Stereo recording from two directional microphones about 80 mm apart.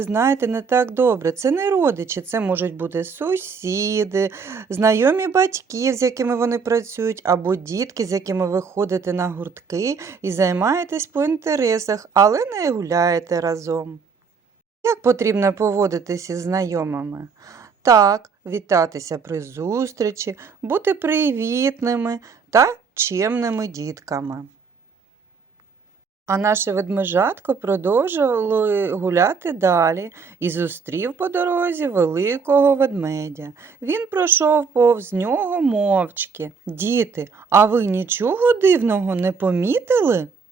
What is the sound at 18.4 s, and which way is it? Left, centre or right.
Speech, right.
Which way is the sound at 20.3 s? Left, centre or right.
Right.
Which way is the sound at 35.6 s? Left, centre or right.
Centre.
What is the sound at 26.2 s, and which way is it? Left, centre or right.
Speech, right.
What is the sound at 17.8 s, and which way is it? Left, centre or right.
A woman's voice, right.